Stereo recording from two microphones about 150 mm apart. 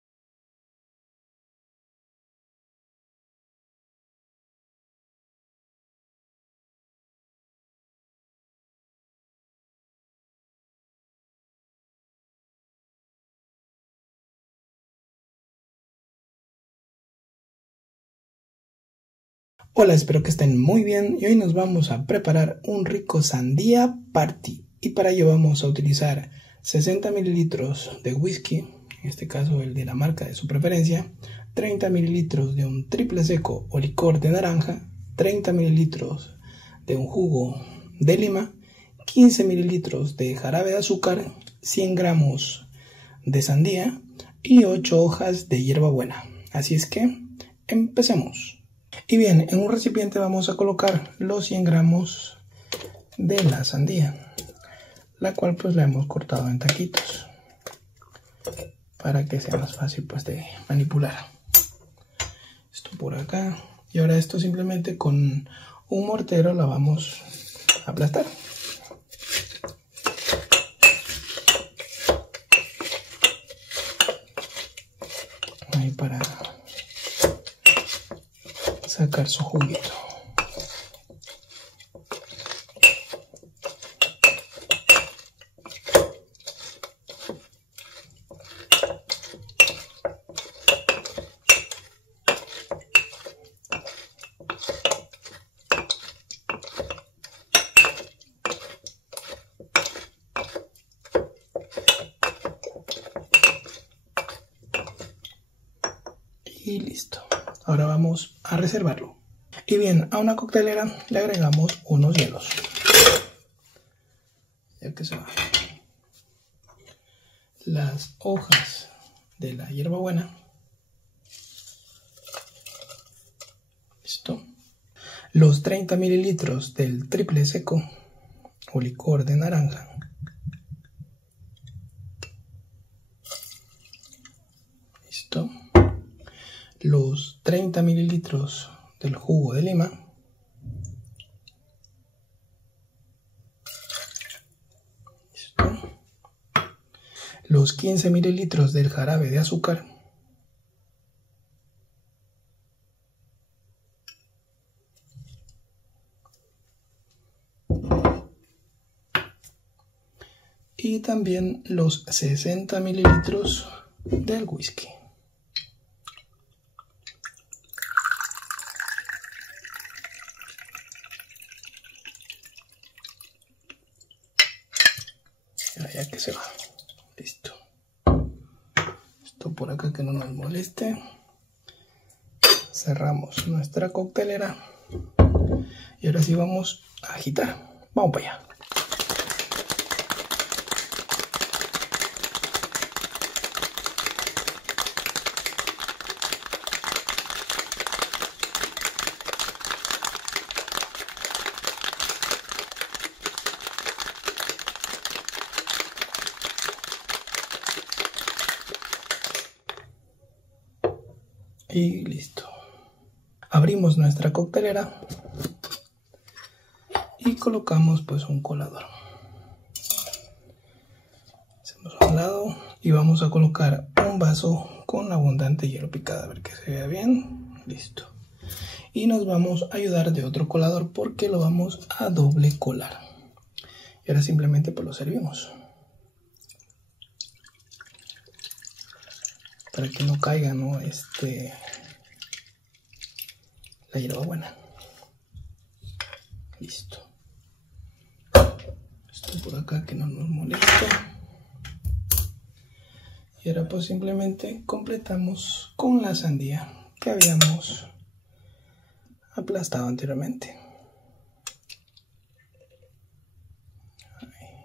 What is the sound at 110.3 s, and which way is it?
Speech, 10° right (ahead or behind).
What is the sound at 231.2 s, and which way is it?
Speech, 20° left (ahead or behind).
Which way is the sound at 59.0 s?
10° right (ahead or behind).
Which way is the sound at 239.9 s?
15° right (ahead or behind).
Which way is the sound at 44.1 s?
5° right (ahead or behind).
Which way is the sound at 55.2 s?
5° right (ahead or behind).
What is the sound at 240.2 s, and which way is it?
Speech, 30° right (ahead or behind).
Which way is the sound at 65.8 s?
15° right (ahead or behind).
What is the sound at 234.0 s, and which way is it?
Speech, 10° right (ahead or behind).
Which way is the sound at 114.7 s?
25° left (ahead or behind).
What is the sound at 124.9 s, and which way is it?
Speech, 10° right (ahead or behind).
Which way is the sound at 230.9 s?
5° left (ahead or behind).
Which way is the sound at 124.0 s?
Centre (ahead or behind).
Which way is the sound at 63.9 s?
25° right (ahead or behind).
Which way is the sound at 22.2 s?
30° right (ahead or behind).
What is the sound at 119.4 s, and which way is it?
Speech, 20° left (ahead or behind).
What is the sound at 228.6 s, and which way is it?
Speech, 5° left (ahead or behind).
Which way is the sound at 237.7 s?
15° right (ahead or behind).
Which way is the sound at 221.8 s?
15° right (ahead or behind).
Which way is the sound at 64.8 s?
5° left (ahead or behind).